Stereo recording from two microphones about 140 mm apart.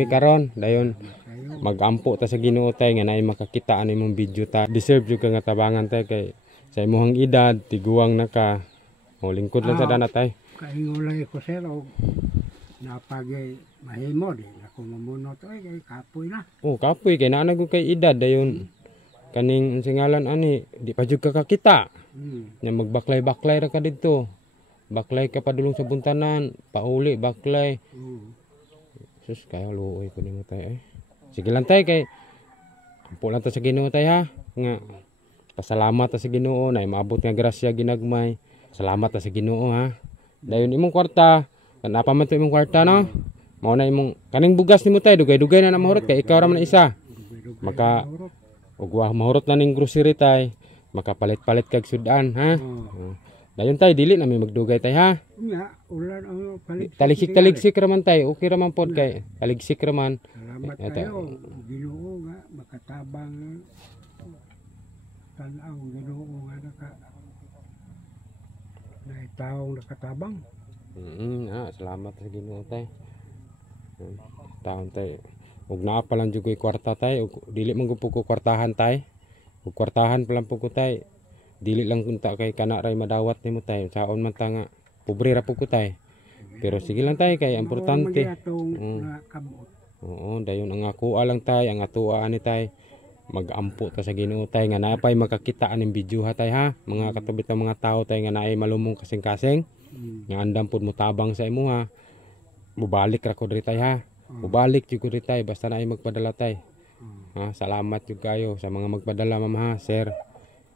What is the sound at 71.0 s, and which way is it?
Speech, 45° left (ahead or behind).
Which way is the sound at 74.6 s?
50° left (ahead or behind).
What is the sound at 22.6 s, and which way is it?
Speech, 60° left (ahead or behind).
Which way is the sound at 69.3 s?
25° left (ahead or behind).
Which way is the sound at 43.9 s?
75° left (ahead or behind).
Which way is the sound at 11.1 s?
5° left (ahead or behind).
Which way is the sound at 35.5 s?
45° left (ahead or behind).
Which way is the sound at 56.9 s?
60° left (ahead or behind).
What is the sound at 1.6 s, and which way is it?
Speech, 55° left (ahead or behind).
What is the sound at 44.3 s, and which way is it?
Speech, 55° left (ahead or behind).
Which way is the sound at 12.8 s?
25° left (ahead or behind).